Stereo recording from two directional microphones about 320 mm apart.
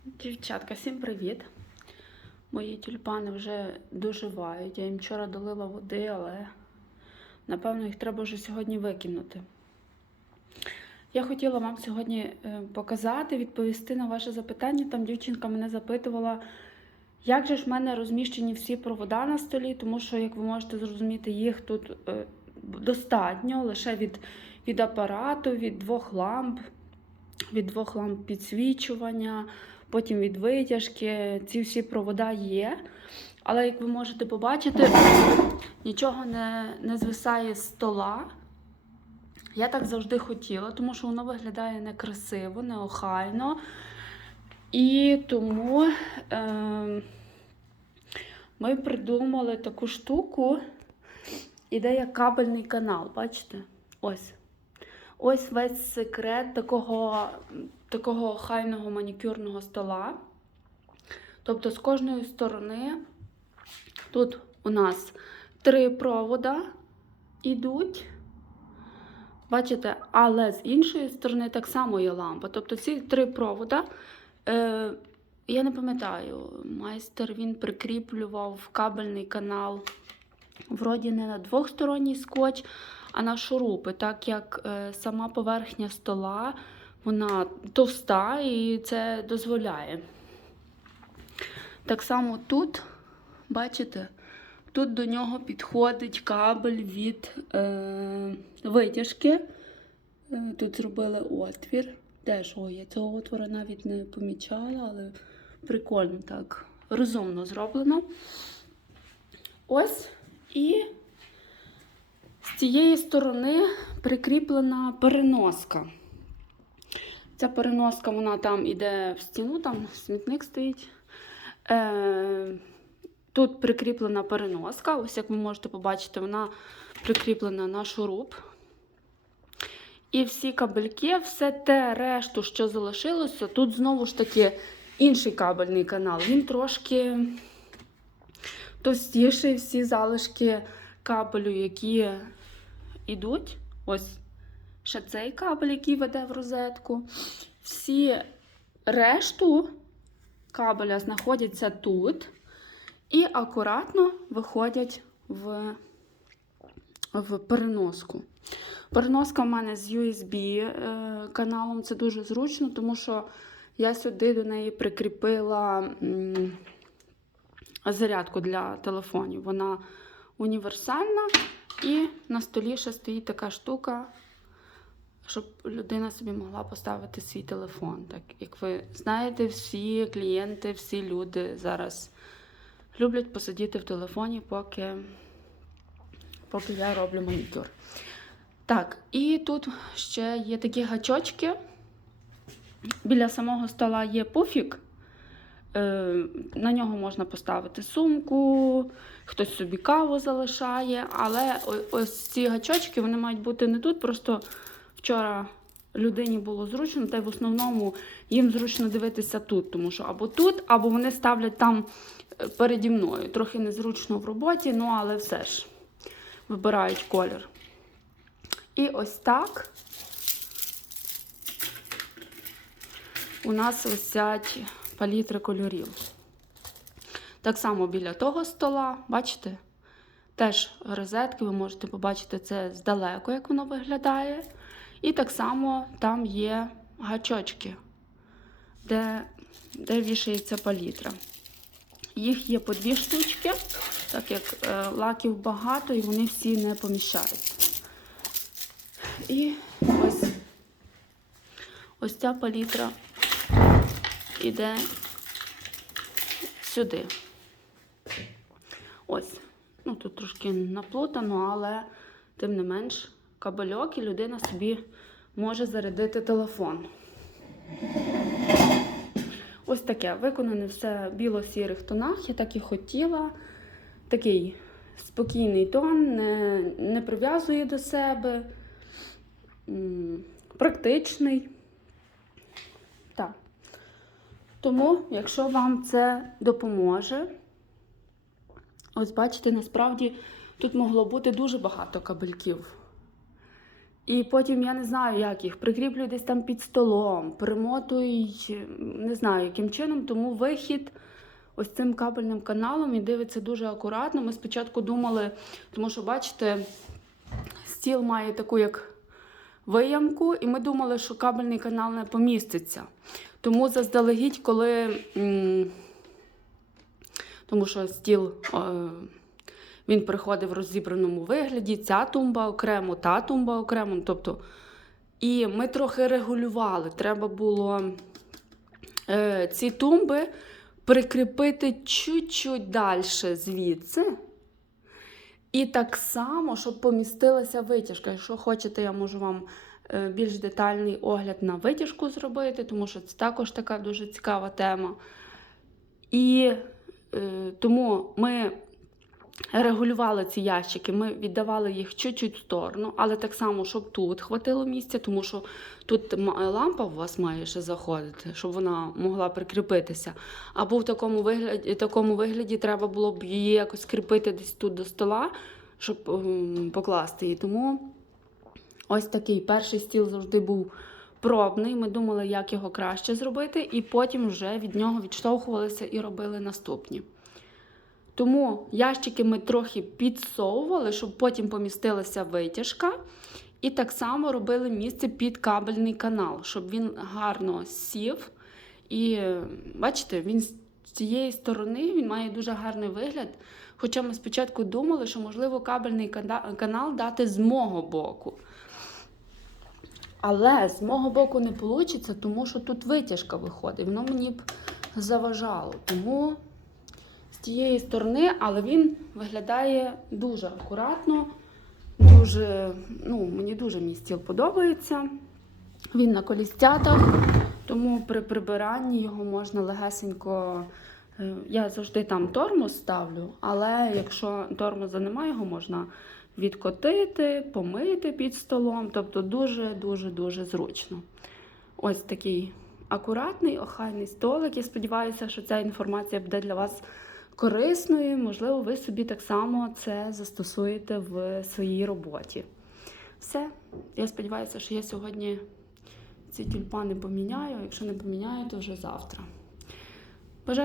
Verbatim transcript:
Дівчатка, всім привіт! Мої тюльпани вже доживають. Я їм вчора долила води, але напевно їх треба вже сьогодні викинути. Я хотіла вам сьогодні показати, відповісти на ваше запитання. Там дівчинка мене запитувала, як же ж в мене розміщені всі провода на столі, тому що, як ви можете зрозуміти, їх тут достатньо, лише від, від апарату, від двох ламп, від двох ламп підсвічування, потім від витяжки, ці всі провода є. Але, як ви можете побачити, нічого не, не звисає з стола. Я так завжди хотіла, тому що воно виглядає некрасиво, неохайно. І тому е, ми придумали таку штуку, іде як кабельний канал, бачите? Ось. Ось весь секрет такого, такого охайного манікюрного стола. Тобто з кожної сторони тут у нас три провода йдуть. Бачите? Але з іншої сторони так само є лампа. Тобто ці три провода, е, я не пам'ятаю, майстер він прикріплював кабельний канал вроді не на двохсторонній скотч, а на шурупи, так як е, сама поверхня стола, вона товста і це дозволяє. Так само тут, бачите, тут до нього підходить кабель від е, витяжки. Е, тут зробили отвір. Теж, ой, я цього отвору навіть не помічала, але прикольно так, розумно зроблено. Ось, і з цієї сторони прикріплена переноска. Ця переноска, вона там іде в стіну, там смітник стоїть. Е, тут прикріплена переноска, ось як ви можете побачити, вона прикріплена на шуруп. І всі кабельки, все те решту, що залишилося, тут знову ж таки інший кабельний канал. Він трошки товстіший, всі залишки кабелю, які йдуть. Ось ще цей кабель, який веде в розетку. Всі решту кабеля знаходяться тут і акуратно виходять в, в переноску. Переноска в мене з ю ес бі каналом, це дуже зручно, тому що я сюди до неї прикріпила зарядку для телефонів. Вона універсальна і на столі ще стоїть така штука, щоб людина собі могла поставити свій телефон. Так, як ви знаєте, всі клієнти, всі люди зараз люблять посидіти в телефоні, поки, поки я роблю манікюр. Так, і тут ще є такі гачочки. Біля самого стола є пуфік. На нього можна поставити сумку, хтось собі каву залишає, але ось ці гачочки, вони мають бути не тут, просто вчора людині було зручно, та й в основному їм зручно дивитися тут, тому що або тут, або вони ставлять там переді мною. Трохи незручно в роботі, ну але все ж вибирають колір. І ось так у нас висять палітри кольорів. Так само біля того стола, бачите, Теж розетки, ви можете побачити це здалеку, як воно виглядає. І так само там є гачочки, де, де вішається палітра. Їх є по дві штучки, так як е, лаків багато і вони всі не поміщаються. І ось, ось ця палітра йде сюди. Ось. Ну, тут трошки наплутано, але тим не менш кабельок, і людина собі може зарядити телефон. Ось таке. Виконане все в біло-сірих тонах. Я так і хотіла. Такий спокійний тон, не, не прив'язує до себе. Практичний. Так. Тому, якщо вам це допоможе, ось бачите, насправді тут могло бути дуже багато кабельків. І потім я не знаю, як їх. Прикріплюю десь там під столом, примотую, не знаю, яким чином. Тому вихід ось цим кабельним каналом і дивиться дуже акуратно. Ми спочатку думали, тому що, бачите, стіл має таку як виямку, і ми думали, що кабельний канал не поміститься. Тому заздалегідь, коли... Тому що стіл, він приходив в розібраному вигляді, ця тумба окремо, та тумба окремо. Тобто, і ми трохи регулювали. Треба було ці тумби прикріпити чуть-чуть далі звідси. І так само, щоб помістилася витяжка. Якщо хочете, я можу вам більш детальний огляд на витяжку зробити, тому що це також така дуже цікава тема. І е, тому ми регулювали ці ящики, ми віддавали їх чуть-чуть в сторону, але так само, щоб тут хватило місця, тому що тут лампа у вас має ще заходити, щоб вона могла прикріпитися. Або в такому вигляді, такому вигляді треба було б її якось кріпити десь тут до стола, щоб ем, покласти її. Тому ось такий перший стіл завжди був пробний. Ми думали, як його краще зробити, і потім вже від нього відштовхувалися і робили наступні. Тому ящики ми трохи підсовували, щоб потім помістилася витяжка. І так само робили місце під кабельний канал, щоб він гарно сів. І бачите, він з цієї сторони він має дуже гарний вигляд. Хоча ми спочатку думали, що можливо кабельний канал дати з мого боку. Але з мого боку не вийде, тому що тут витяжка виходить. Воно мені б заважало. Тому з тієї сторони, але він виглядає дуже акуратно. Дуже, ну, мені дуже мій стіл подобається. Він на колістятах, тому при прибиранні його можна легесенько... Я завжди там тормоз ставлю, але якщо тормоза немає, його можна відкотити, помити під столом. Тобто дуже-дуже-дуже зручно. Ось такий акуратний, охайний столик. Я сподіваюся, що ця інформація буде для вас корисною. Можливо, ви собі так само це застосуєте в своїй роботі. Все. Я сподіваюся, що я сьогодні ці тюльпани поміняю. Якщо не поміняю, то вже завтра.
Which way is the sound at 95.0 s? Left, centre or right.
Centre.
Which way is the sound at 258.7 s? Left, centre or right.
Centre.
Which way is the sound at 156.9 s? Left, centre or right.
Centre.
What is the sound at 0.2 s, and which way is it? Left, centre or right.
Speech, centre.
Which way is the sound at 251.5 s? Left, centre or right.
Centre.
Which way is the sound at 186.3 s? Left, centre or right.
Centre.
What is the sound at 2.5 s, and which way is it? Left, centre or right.
Speech, centre.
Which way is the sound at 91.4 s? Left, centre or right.
Centre.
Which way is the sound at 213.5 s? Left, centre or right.
Centre.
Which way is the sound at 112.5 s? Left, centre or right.
Centre.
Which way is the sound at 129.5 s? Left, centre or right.
Centre.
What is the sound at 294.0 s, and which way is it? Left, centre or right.
A woman's voice, centre.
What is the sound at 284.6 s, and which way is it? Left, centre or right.
A woman's voice, centre.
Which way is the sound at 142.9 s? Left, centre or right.
Centre.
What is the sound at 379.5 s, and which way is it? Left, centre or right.
A woman's voice, centre.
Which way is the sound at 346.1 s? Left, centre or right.
Centre.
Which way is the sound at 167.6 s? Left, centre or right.
Centre.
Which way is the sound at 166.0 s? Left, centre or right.
Centre.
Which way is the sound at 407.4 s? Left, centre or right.
Centre.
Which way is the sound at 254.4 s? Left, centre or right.
Centre.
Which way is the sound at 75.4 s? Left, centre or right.
Centre.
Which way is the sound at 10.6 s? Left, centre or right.
Centre.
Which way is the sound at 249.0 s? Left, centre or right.
Centre.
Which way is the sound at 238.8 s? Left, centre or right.
Centre.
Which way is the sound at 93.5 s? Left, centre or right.
Centre.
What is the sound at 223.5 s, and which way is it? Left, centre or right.
A woman's voice, centre.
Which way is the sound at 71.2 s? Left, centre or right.
Centre.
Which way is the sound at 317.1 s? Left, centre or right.
Centre.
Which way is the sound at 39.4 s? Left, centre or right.
Centre.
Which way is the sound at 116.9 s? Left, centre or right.
Centre.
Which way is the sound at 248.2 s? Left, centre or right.
Centre.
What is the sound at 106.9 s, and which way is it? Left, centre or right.
A woman's voice, centre.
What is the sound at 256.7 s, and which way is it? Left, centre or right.
Speech, centre.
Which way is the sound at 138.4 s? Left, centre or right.
Centre.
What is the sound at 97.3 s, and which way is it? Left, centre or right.
Speech, right.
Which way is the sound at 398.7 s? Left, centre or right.
Centre.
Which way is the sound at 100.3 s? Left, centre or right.
Right.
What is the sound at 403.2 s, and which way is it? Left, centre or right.
Speech, centre.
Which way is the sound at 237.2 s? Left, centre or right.
Centre.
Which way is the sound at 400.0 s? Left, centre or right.
Centre.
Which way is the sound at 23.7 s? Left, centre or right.
Centre.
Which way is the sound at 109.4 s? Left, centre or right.
Centre.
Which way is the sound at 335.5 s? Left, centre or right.
Centre.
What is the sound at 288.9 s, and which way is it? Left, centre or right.
A woman's voice, centre.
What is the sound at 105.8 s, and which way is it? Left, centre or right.
Speech, right.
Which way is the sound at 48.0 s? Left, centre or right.
Centre.